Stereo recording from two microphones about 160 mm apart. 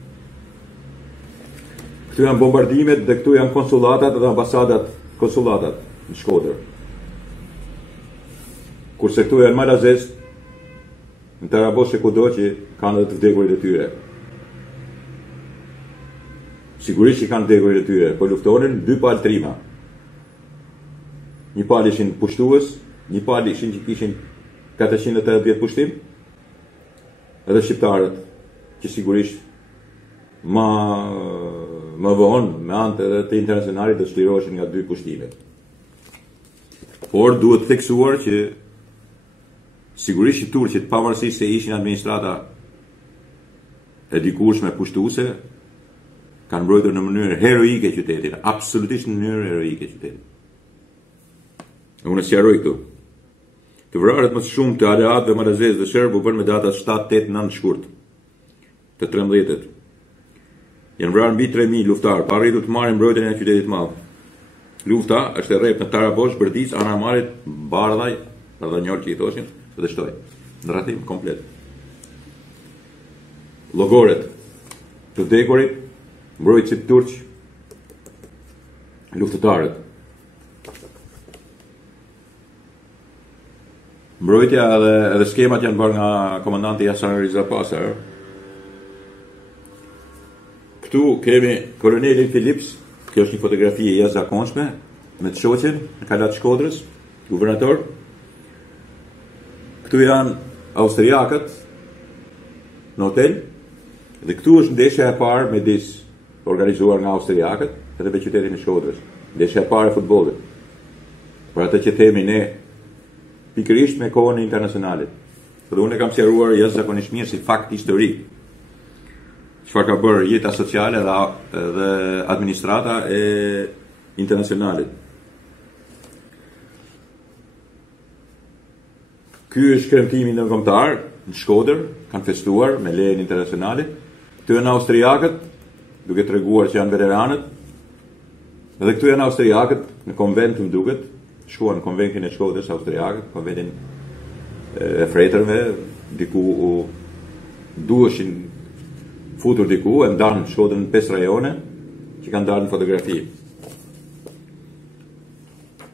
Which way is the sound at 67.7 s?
10° left (ahead or behind).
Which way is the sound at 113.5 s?
10° left (ahead or behind).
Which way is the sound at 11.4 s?
5° left (ahead or behind).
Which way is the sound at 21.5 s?
10° left (ahead or behind).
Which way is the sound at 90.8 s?
5° left (ahead or behind).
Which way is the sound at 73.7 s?
10° left (ahead or behind).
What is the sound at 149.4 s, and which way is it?
A man's voice, 10° left (ahead or behind).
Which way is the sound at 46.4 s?
10° left (ahead or behind).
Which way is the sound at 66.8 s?
15° left (ahead or behind).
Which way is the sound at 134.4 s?
10° left (ahead or behind).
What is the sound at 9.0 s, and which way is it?
Speech, 10° left (ahead or behind).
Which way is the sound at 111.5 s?
10° left (ahead or behind).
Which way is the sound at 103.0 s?
20° left (ahead or behind).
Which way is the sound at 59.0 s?
10° left (ahead or behind).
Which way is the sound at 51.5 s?
10° left (ahead or behind).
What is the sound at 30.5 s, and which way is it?
A man's voice, 5° left (ahead or behind).